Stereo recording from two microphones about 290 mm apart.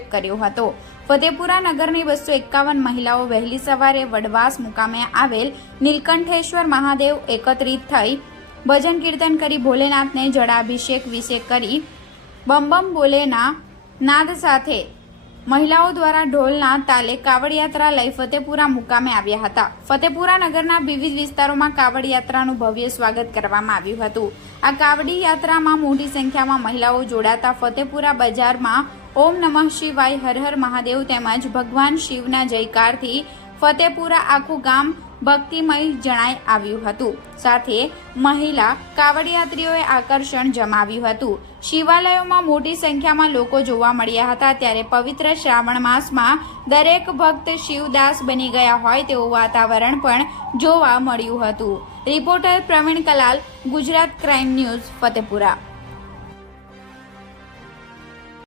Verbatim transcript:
કર્યો હતો। ફતેપુરા નગરની બસો એકાવન મહિલાઓ વહેલી સવારે વડવાસ મુકામે આવેલ નીલકંઠેશ્વર મહાદેવ એકત્રિત થઈ ભજન કીર્તન કરી ભોલેનાથને જળાભિષેક વિષેક કરી બમ બમ બોલેના નાદ સાથે મહિલાઓ દ્વારા ઢોલના તાલે કાવડ યાત્રા લઈ ફતેપુરા મુકામે આવ્યા હતા। ફતેપુરા નગરના વિવિધ વિસ્તારોમાં કાવડ યાત્રાનું ભવ્ય સ્વાગત કરવામાં આવ્યું હતું। આ કાવડી યાત્રામાં મોટી સંખ્યામાં મહિલાઓ જોડાતા ફતેપુરા બજારમાં ઓમ નમઃ શિવાય, હર હર મહાદેવ તેમજ ભગવાન શિવના જયકારથી ફતેપુરા આખું ગામ ભક્તિમય જણાઈ આવ્યું હતું। સાથે મહિલા કાવડિયાત્રીઓએ આકર્ષણ જમાવ્યું હતું। શિવાલયોમાં મોટી સંખ્યામાં લોકો જોવા મળ્યા હતા। ત્યારે પવિત્ર શ્રાવણ માસમાં દરેક ભક્ત શિવદાસ બની ગયા હોય તેવું વાતાવરણ પણ જોવા મળ્યું હતું। Reporter Pravin Kalal, Gujarat crime news, Fatepura.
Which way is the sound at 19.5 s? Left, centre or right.
Centre.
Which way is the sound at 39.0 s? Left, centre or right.
Centre.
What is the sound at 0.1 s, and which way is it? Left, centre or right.
A woman's voice, centre.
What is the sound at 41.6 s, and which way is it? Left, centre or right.
A woman's voice, centre.